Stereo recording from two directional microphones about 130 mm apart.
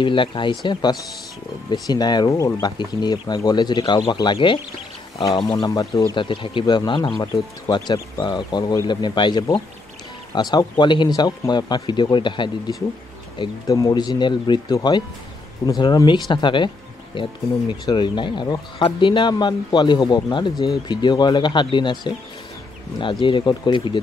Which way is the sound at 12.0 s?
35° left (ahead or behind).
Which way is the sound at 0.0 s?
40° left (ahead or behind).